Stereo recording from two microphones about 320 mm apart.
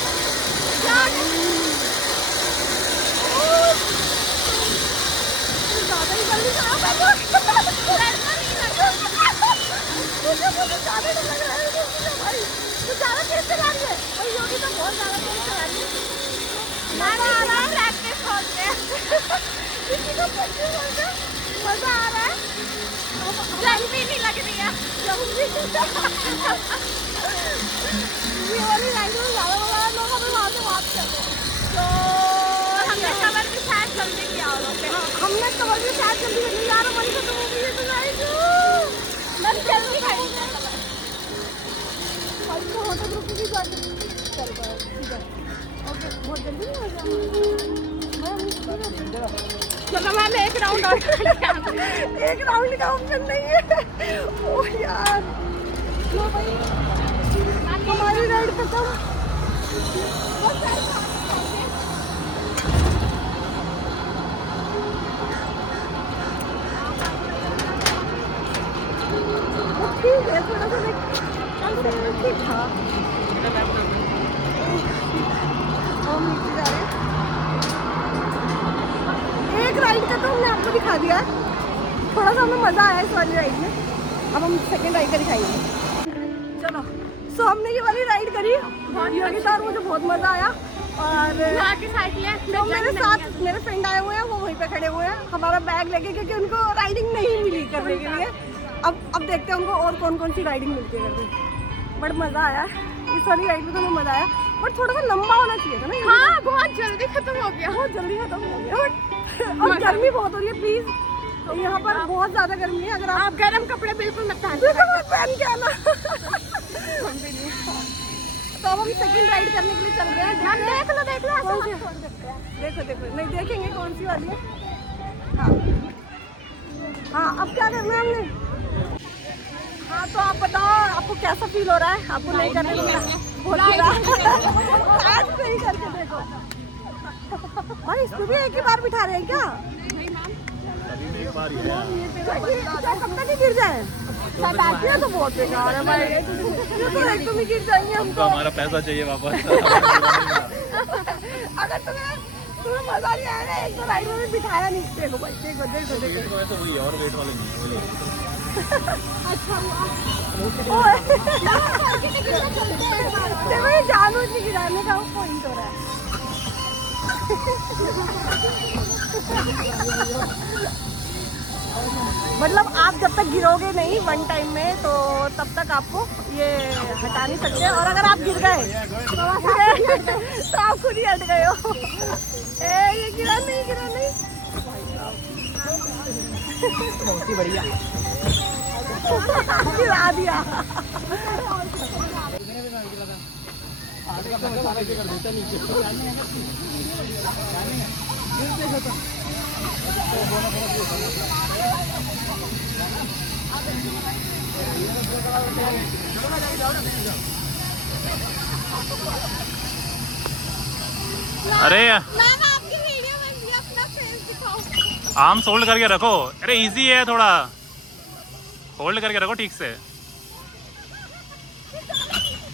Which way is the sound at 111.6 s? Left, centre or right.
Centre.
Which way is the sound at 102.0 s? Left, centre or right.
Centre.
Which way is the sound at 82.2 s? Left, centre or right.
Centre.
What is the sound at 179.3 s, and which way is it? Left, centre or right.
Vehicle, centre.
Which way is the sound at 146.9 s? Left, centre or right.
Centre.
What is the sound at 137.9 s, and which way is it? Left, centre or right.
Speech, centre.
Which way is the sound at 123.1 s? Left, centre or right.
Centre.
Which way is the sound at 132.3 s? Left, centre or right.
Centre.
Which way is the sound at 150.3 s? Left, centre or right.
Centre.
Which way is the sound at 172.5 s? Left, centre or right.
Centre.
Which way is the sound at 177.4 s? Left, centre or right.
Centre.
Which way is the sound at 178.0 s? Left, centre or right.
Centre.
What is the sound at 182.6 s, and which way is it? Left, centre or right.
Child singing, centre.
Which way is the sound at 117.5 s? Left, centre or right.
Left.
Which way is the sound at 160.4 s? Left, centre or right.
Centre.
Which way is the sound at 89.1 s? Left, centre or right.
Centre.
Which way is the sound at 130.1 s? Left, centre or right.
Centre.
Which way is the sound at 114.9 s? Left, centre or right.
Centre.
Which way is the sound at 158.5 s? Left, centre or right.
Centre.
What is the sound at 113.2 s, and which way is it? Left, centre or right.
Speech, centre.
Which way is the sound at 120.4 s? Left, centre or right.
Centre.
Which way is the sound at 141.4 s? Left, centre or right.
Centre.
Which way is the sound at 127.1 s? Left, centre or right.
Centre.